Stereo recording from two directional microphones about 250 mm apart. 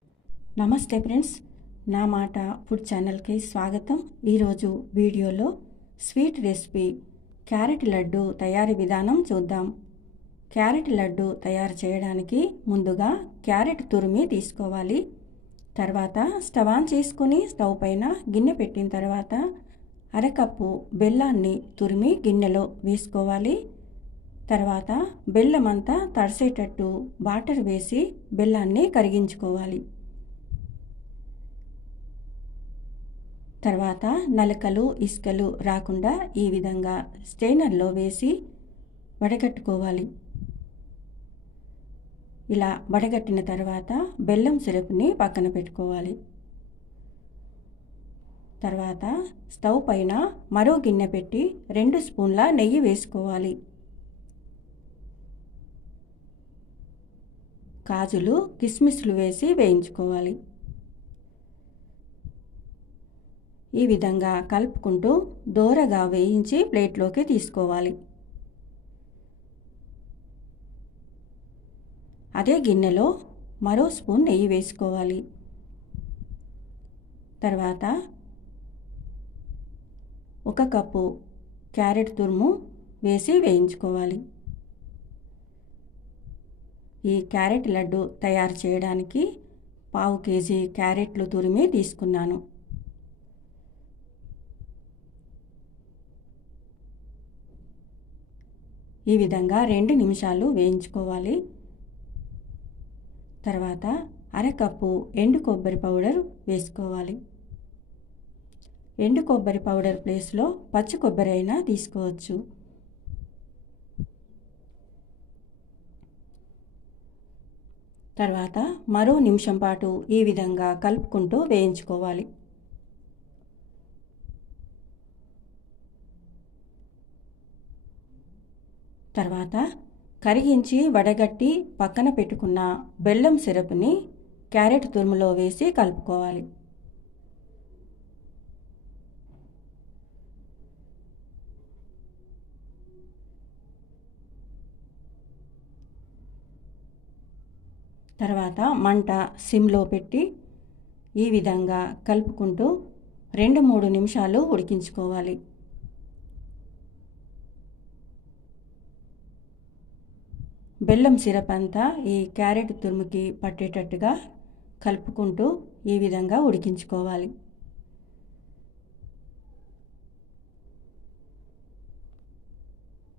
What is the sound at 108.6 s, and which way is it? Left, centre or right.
A woman's voice, left.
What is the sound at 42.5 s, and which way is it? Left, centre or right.
A woman's voice, left.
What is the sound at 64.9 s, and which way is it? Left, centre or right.
A woman's voice, left.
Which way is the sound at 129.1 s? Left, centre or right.
Left.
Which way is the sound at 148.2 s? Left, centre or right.
Left.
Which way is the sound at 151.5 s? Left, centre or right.
Left.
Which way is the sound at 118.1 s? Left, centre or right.
Left.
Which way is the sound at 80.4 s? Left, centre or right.
Left.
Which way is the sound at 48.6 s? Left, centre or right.
Left.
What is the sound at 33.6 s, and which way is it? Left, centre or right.
A woman's voice, left.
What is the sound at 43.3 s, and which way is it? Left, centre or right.
Speech, left.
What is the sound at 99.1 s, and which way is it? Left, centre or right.
A woman's voice, left.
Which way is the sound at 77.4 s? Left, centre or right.
Left.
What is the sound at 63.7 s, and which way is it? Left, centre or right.
Speech, left.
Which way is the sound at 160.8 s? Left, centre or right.
Left.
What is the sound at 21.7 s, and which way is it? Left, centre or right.
A woman's voice, left.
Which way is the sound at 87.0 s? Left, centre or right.
Left.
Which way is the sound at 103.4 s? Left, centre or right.
Left.